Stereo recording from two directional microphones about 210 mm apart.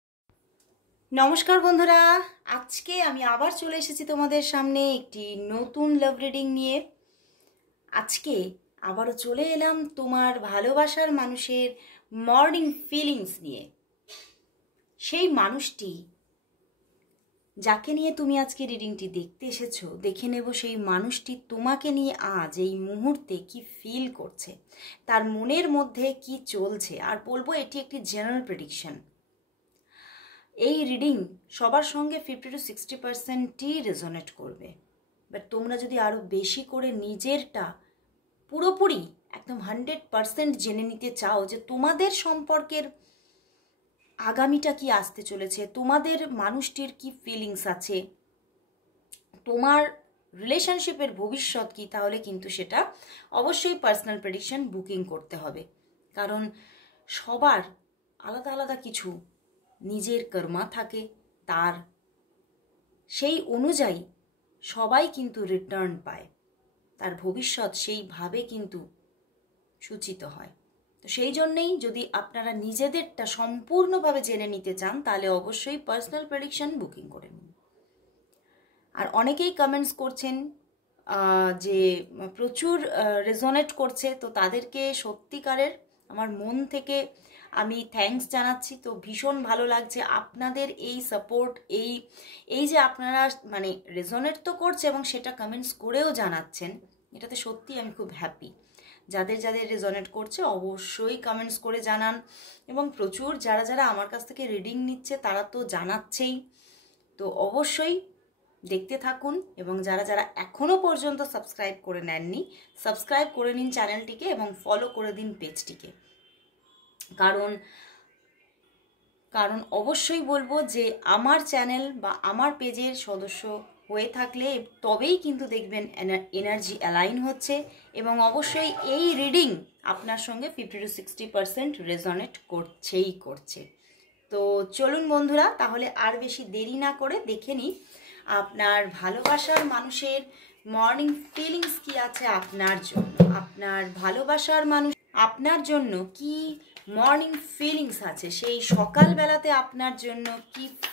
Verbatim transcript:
नमस्कार बंधुरा आज के आमी आबार चले एसेछि तोमादेर सामने एकटी नतून लाभ रिडिंग निये। आज के आबारो चले एलाम तोमार भालोबासार मानुषेर मर्निंग फिलिंग्स निये। सेई मानुषटी जाके निये तुमी आजके रिडिंगटी देखते एसेछो देखे नेब सेई मानुषटी तोमाके निये आज एई मुहूर्ते कि फिल करछे, तार मनेर मध्ये कि चलछे। आर बोलबो एटी एकटी जेनारेल प्रेडिक्शन। এই রিডিং সবার সঙ্গে ফিফটি টু সিক্সটি পার্সেন্টই রেজোনেট করবে, বাট তোমরা যদি আরও বেশি করে নিজেরটা পুরোপুরি একদম হান্ড্রেড পার্সেন্ট জেনে নিতে চাও যে তোমাদের সম্পর্কের আগামীটা কি আসতে চলেছে, তোমাদের মানুষটির কি ফিলিংস আছে, তোমার রিলেশনশিপের ভবিষ্যৎ কি, তাহলে কিন্তু সেটা অবশ্যই পার্সোনাল প্রেডিকশন বুকিং করতে হবে। কারণ সবার আলাদা আলাদা কিছু নিজের কর্মা থাকে, তার সেই অনুযায়ী সবাই কিন্তু রিটার্ন পায়, তার ভবিষ্যৎ সেইভাবে কিন্তু সূচিত হয়। তো সেই জন্যই যদি আপনারা নিজেদেরটা সম্পূর্ণভাবে জেনে নিতে চান তাহলে অবশ্যই পার্সোনাল প্রেডিকশন বুকিং করে নিন। আর অনেকেই কমেন্টস করছেন যে প্রচুর রেজোনেট করছে, তো তাদেরকে সত্যিকারের আমার মন থেকে আমি থ্যাঙ্কস জানাচ্ছি। তো ভীষণ ভালো লাগছে আপনাদের এই সাপোর্ট, এই এই যে আপনারা মানে রেজোনেট তো করছে এবং সেটা কমেন্টস করেও জানাচ্ছেন, এটাতে সত্যি আমি খুব হ্যাপি। যাদের যাদের রেজোনেট করছে অবশ্যই কমেন্টস করে জানান, এবং প্রচুর যারা যারা আমার কাছ থেকে রিডিং নিচ্ছে তারা তো জানাচ্ছেই। তো অবশ্যই দেখতে থাকুন, এবং যারা যারা এখনও পর্যন্ত সাবস্ক্রাইব করে নেননি সাবস্ক্রাইব করে নিন চ্যানেলটিকে এবং ফলো করে দিন পেজটিকে। কারণ কারণ অবশ্যই বলবো যে আমার চ্যানেল বা আমার পেজের সদস্য হয়ে থাকলে তবেই কিন্তু দেখবেন এনার্জি অ্যালাইন হচ্ছে, এবং অবশ্যই এই রিডিং আপনার সঙ্গে fifty two sixty percent resonate করছেই করছে। তো চলুন বন্ধুরা, তাহলে আর বেশি দেরি না করে দেখে নিই আপনার ভালোবাসার মানুষের মর্নিং ফিলিংস কি আছে আপনার জন্য। আপনার ভালোবাসার মানুষ আপনার জন্য কি মর্নিং ফিলিংস আছে, সেই সকালবেলাতে আপনার জন্য কি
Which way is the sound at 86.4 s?
45° left (ahead or behind).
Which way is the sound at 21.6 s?
45° left (ahead or behind).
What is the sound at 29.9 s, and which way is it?
Speech, 50° left (ahead or behind).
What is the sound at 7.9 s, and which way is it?
A woman's voice, 40° left (ahead or behind).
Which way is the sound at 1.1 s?
40° left (ahead or behind).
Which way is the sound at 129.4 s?
45° left (ahead or behind).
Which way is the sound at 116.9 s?
50° left (ahead or behind).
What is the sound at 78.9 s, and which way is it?
A woman's voice, 45° left (ahead or behind).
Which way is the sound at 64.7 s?
50° left (ahead or behind).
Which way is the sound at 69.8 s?
50° left (ahead or behind).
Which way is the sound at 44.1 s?
45° left (ahead or behind).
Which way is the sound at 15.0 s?
35° left (ahead or behind).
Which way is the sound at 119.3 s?
45° left (ahead or behind).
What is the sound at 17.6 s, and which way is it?
A woman's voice, 45° left (ahead or behind).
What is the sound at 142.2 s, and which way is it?
A woman's voice, 50° left (ahead or behind).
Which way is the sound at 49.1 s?
50° left (ahead or behind).